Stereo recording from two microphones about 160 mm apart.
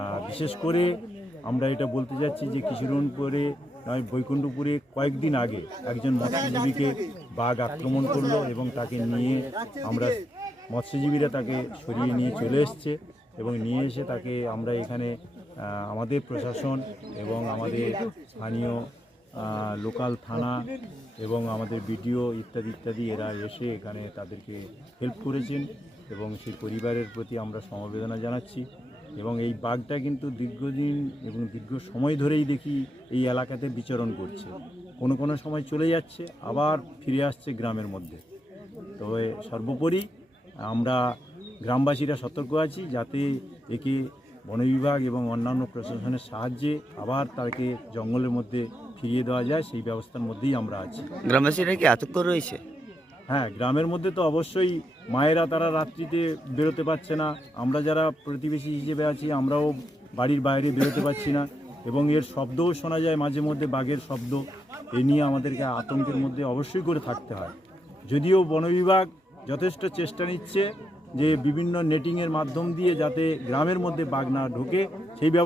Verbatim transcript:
বিশেষ করে আমরা এটা বলতে যাচ্ছি যে কিশোরগঞ্জপুরে নয় বৈকুণ্ঠপুরে কয়েকদিন আগে একজন মৎস্যজীবীকে বাঘ আক্রমণ করলো এবং তাকে নিয়ে আমরা মৎস্যজীবীরা তাকে সরিয়ে নিয়ে চলে এসছে এবং নিয়ে এসে তাকে আমরা এখানে আমাদের প্রশাসন এবং আমাদের স্থানীয় লোকাল থানা এবং আমাদের বিডিও ইত্যাদি ইত্যাদি এরা এসে এখানে তাদেরকে হেল্প করেছেন এবং সেই পরিবারের প্রতি আমরা সমবেদনা জানাচ্ছি। এবং এই বাঘটা কিন্তু দীর্ঘদিন এবং দীর্ঘ সময় ধরেই দেখি এই এলাকাতে বিচরণ করছে, কোনো কোনো সময় চলে যাচ্ছে আবার ফিরে আসছে গ্রামের মধ্যে। তবে সর্বোপরি আমরা গ্রামবাসীরা সতর্ক আছি যাতে একে বন বিভাগ এবং অন্যান্য প্রশাসনের সাহায্যে আবার তাকে জঙ্গলের মধ্যে ফিরিয়ে দেওয়া যায় সেই ব্যবস্থার মধ্যেই আমরা আছি। গ্রামবাসীরা কি আতঙ্ক রয়েছে? হ্যাঁ, গ্রামের মধ্যে তো অবশ্যই মায়েরা তারা রাত্রিতে বেরোতে পারছে না, আমরা যারা প্রতিবেশী হিসেবে আছি আমরাও বাড়ির বাইরে বেরোতে পারছি না এবং এর শব্দও শোনা যায় মাঝে মধ্যে, বাঘের শব্দ। এ নিয়ে আমাদেরকে আতঙ্কের মধ্যে অবশ্যই করে থাকতে হয়। যদিও বন বিভাগ যথেষ্ট চেষ্টা নিচ্ছে যে বিভিন্ন নেটিংয়ের মাধ্যম দিয়ে যাতে গ্রামের মধ্যে বাঘ না ঢোকে সেই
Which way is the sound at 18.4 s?
35° left (ahead or behind).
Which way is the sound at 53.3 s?
35° left (ahead or behind).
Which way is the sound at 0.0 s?
35° left (ahead or behind).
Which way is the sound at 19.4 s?
25° left (ahead or behind).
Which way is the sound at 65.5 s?
25° left (ahead or behind).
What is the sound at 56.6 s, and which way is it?
A man's voice, 35° left (ahead or behind).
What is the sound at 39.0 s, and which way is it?
A man's voice, 35° left (ahead or behind).